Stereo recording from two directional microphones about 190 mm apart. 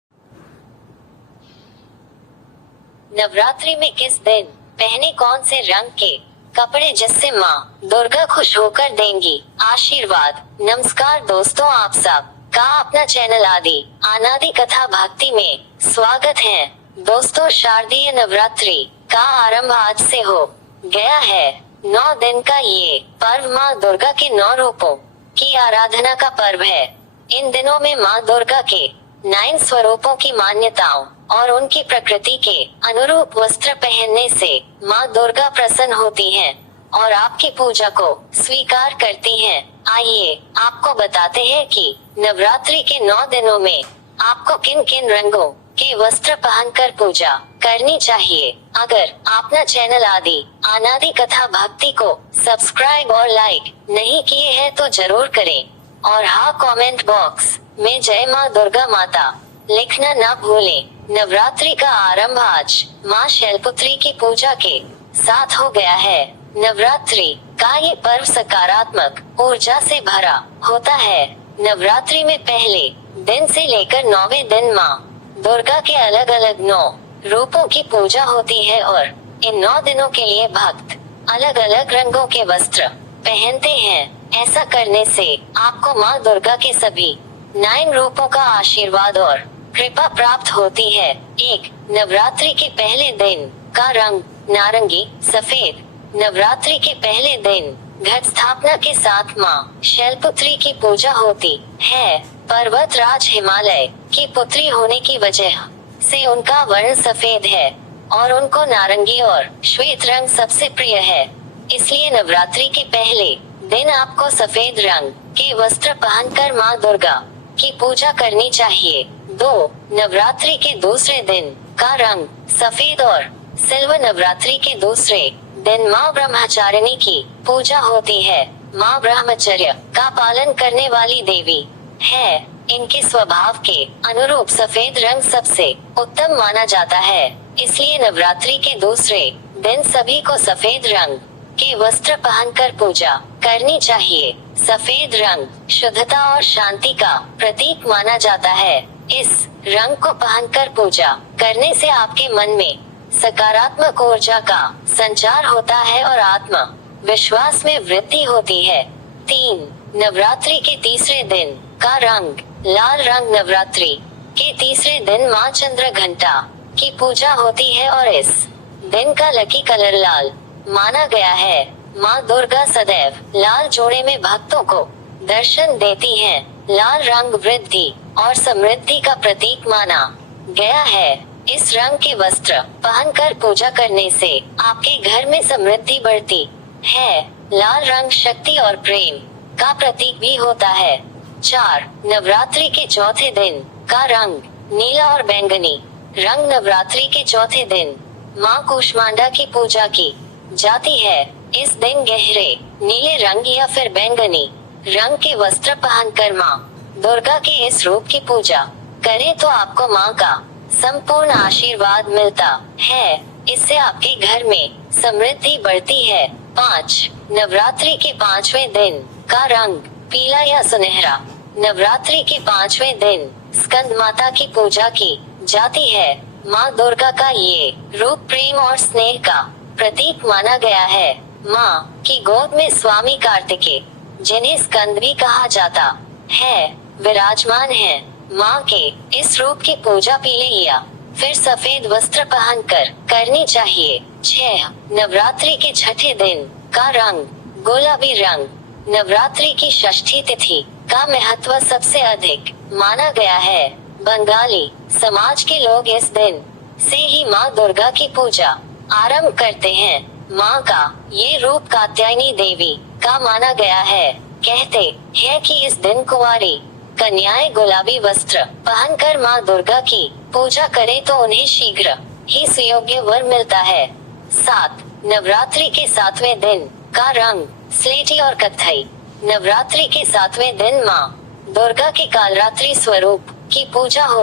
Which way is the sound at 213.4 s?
50° left (ahead or behind).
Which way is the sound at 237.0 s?
50° left (ahead or behind).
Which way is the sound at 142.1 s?
50° left (ahead or behind).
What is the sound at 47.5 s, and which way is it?
A woman's voice, 50° left (ahead or behind).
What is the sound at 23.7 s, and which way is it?
A woman's voice, 50° left (ahead or behind).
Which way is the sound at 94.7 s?
50° left (ahead or behind).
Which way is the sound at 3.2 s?
50° left (ahead or behind).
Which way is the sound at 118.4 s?
50° left (ahead or behind).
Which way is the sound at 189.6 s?
50° left (ahead or behind).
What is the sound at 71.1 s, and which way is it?
A woman's voice, 50° left (ahead or behind).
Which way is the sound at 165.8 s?
50° left (ahead or behind).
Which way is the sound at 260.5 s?
50° left (ahead or behind).